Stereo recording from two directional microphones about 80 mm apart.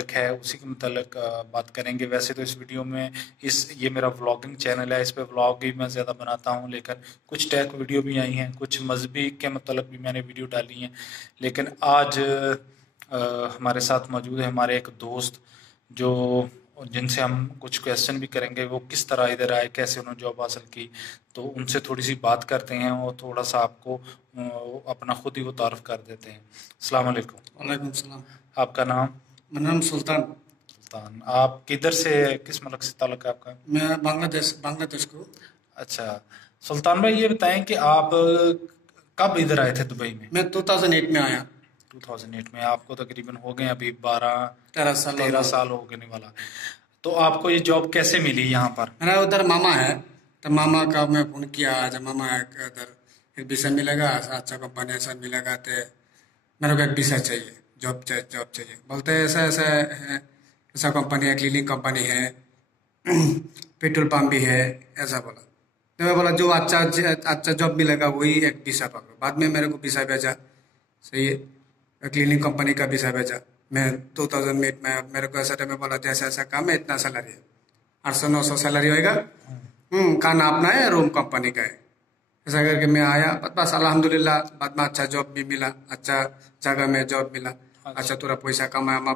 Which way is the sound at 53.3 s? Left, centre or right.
Right.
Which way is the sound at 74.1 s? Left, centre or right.
Right.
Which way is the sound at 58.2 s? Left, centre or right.
Right.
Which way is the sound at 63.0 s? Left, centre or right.
Right.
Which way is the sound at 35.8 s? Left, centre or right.
Centre.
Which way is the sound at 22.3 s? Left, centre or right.
Centre.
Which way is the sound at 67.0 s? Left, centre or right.
Right.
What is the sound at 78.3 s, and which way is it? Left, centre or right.
A man's voice, right.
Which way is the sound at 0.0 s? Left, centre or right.
Centre.